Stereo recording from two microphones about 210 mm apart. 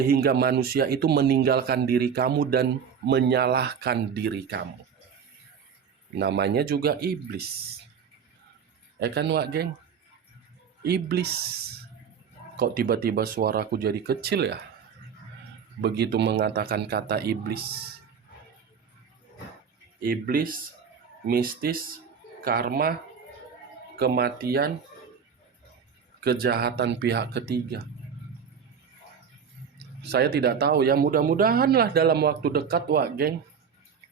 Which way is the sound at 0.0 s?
45° right (ahead or behind).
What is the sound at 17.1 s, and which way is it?
Speech, 50° right (ahead or behind).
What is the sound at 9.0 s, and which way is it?
Speech, 50° right (ahead or behind).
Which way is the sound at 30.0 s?
50° right (ahead or behind).